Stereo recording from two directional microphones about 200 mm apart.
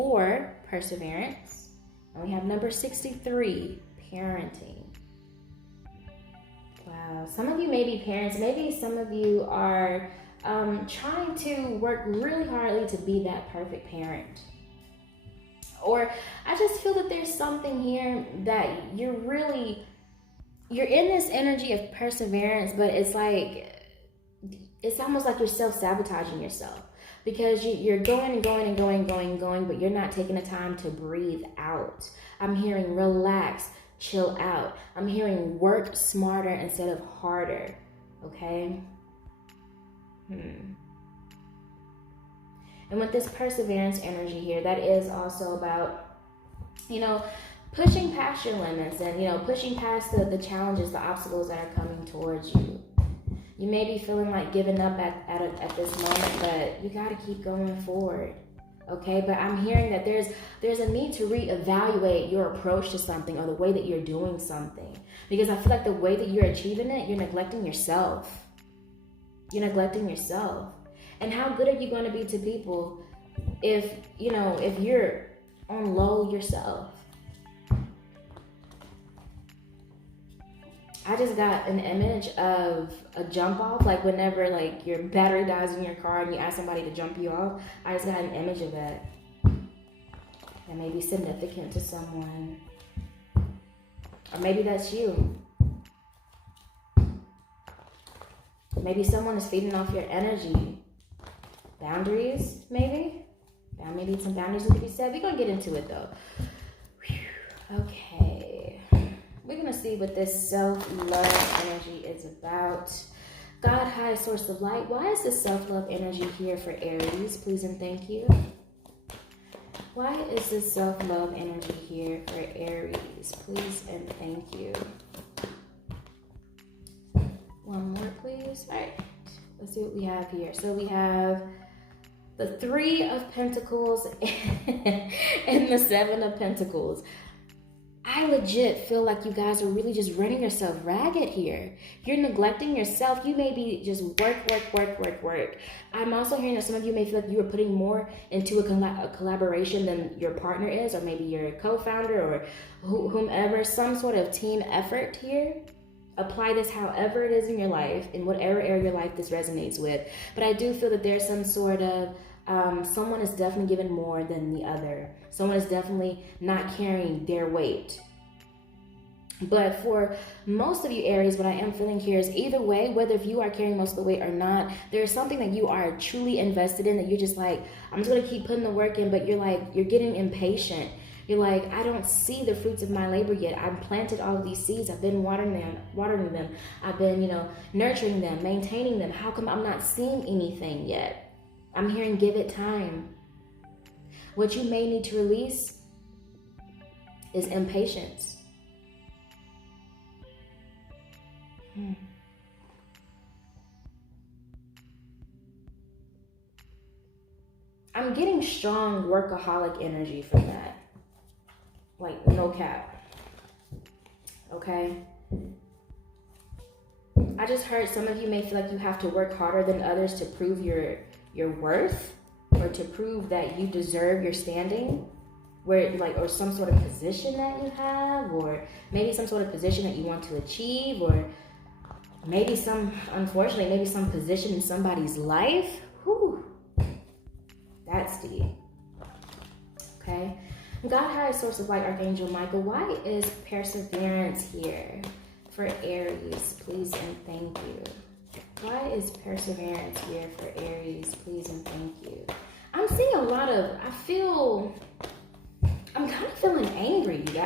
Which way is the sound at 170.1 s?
40° left (ahead or behind).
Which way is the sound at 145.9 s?
40° left (ahead or behind).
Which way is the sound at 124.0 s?
30° left (ahead or behind).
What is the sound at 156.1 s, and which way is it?
A woman's voice, 40° left (ahead or behind).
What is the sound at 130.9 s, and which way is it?
A woman's voice, 45° left (ahead or behind).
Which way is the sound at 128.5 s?
45° left (ahead or behind).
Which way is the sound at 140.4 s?
45° left (ahead or behind).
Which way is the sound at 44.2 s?
40° left (ahead or behind).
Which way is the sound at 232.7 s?
45° left (ahead or behind).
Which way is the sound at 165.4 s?
40° left (ahead or behind).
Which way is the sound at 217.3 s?
45° left (ahead or behind).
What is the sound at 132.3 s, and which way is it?
A woman's voice, 45° left (ahead or behind).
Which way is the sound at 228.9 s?
45° left (ahead or behind).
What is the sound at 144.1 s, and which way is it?
Speech, 25° left (ahead or behind).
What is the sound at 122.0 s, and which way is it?
Speech, 35° left (ahead or behind).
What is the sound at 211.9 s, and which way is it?
Speech, 45° left (ahead or behind).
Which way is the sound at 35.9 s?
40° left (ahead or behind).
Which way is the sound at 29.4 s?
40° left (ahead or behind).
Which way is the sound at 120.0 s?
45° left (ahead or behind).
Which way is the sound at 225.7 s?
45° left (ahead or behind).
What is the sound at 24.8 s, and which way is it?
A woman's voice, 40° left (ahead or behind).